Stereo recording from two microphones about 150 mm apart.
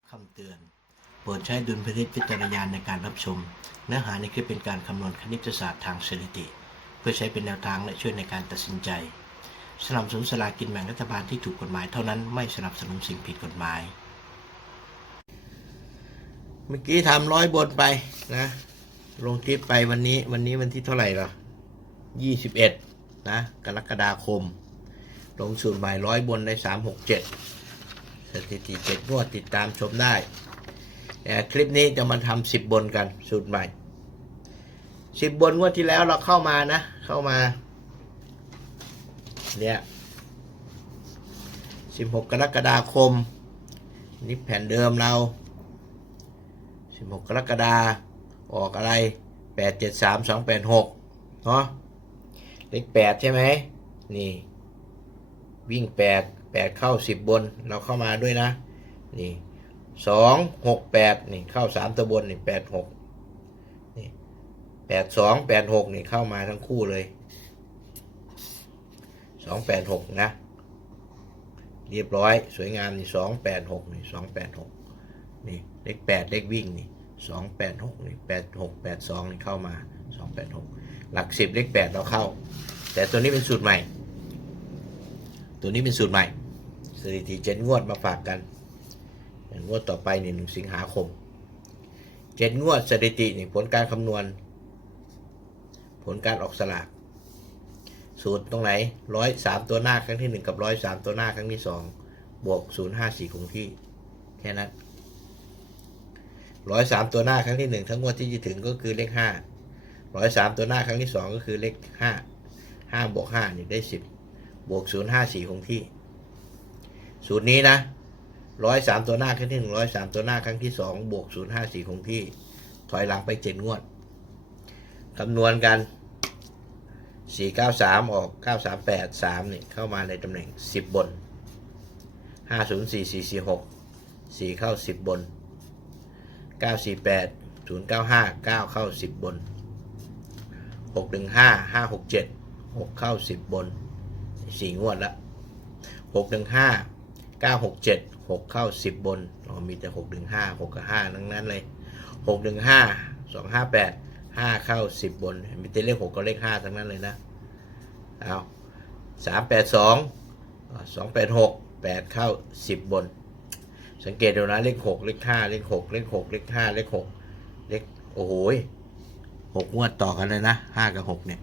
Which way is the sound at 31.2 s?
20° right (ahead or behind).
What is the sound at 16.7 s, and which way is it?
Speech, 20° right (ahead or behind).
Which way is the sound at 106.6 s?
25° right (ahead or behind).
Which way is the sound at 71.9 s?
15° right (ahead or behind).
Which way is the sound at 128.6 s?
20° right (ahead or behind).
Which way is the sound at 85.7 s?
25° right (ahead or behind).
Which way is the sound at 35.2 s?
15° right (ahead or behind).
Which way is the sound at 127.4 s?
20° right (ahead or behind).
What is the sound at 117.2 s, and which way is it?
Speech, 20° right (ahead or behind).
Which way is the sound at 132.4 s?
15° right (ahead or behind).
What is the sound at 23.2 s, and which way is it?
Speech, 15° right (ahead or behind).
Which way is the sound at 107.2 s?
20° right (ahead or behind).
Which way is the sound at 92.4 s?
20° right (ahead or behind).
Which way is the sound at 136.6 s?
20° right (ahead or behind).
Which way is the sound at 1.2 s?
15° right (ahead or behind).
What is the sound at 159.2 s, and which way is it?
Speech, 20° right (ahead or behind).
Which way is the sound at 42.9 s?
15° right (ahead or behind).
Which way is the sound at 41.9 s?
15° right (ahead or behind).